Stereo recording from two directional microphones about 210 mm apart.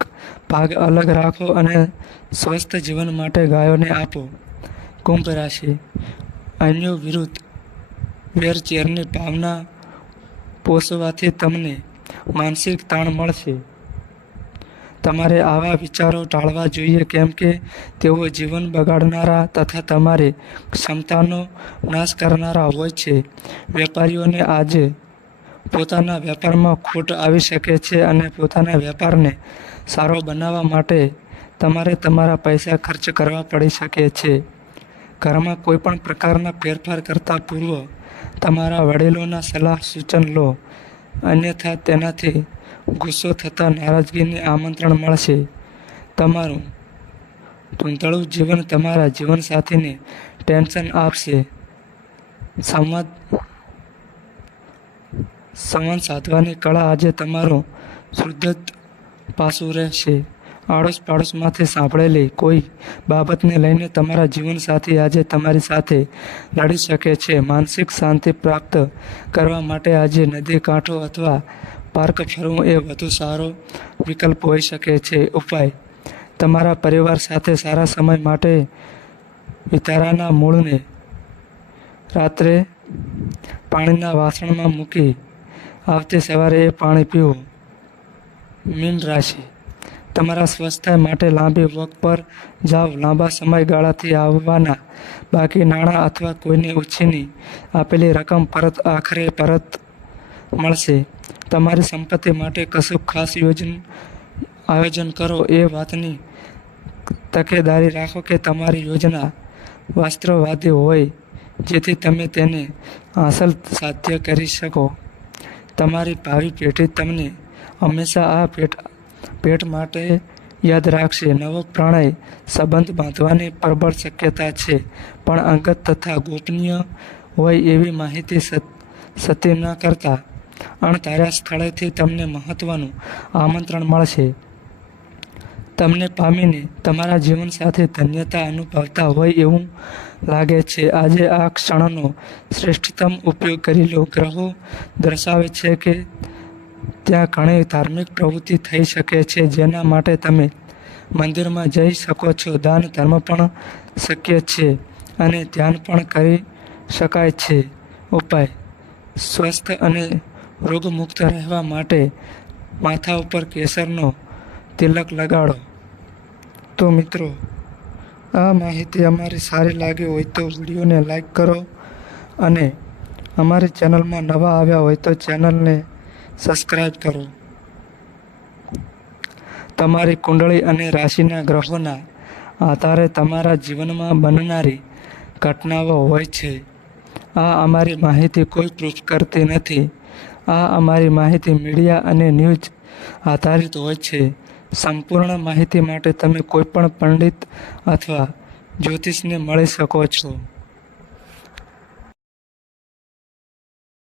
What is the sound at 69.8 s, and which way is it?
A man's voice, 50° left (ahead or behind).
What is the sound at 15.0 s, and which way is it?
Speech, 50° left (ahead or behind).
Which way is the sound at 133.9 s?
50° left (ahead or behind).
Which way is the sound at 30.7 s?
50° left (ahead or behind).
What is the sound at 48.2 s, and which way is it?
Speech, 50° left (ahead or behind).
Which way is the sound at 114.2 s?
50° left (ahead or behind).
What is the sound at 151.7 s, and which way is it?
Speech, 50° left (ahead or behind).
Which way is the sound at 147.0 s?
50° left (ahead or behind).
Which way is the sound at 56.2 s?
50° left (ahead or behind).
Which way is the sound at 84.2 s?
50° left (ahead or behind).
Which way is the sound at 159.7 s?
50° left (ahead or behind).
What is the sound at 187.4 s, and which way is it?
Speech, 45° left (ahead or behind).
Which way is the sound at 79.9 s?
50° left (ahead or behind).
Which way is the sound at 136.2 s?
45° left (ahead or behind).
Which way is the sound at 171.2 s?
50° left (ahead or behind).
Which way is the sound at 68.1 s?
45° left (ahead or behind).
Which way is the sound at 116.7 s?
50° left (ahead or behind).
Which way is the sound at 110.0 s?
50° left (ahead or behind).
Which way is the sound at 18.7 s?
50° left (ahead or behind).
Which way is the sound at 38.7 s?
50° left (ahead or behind).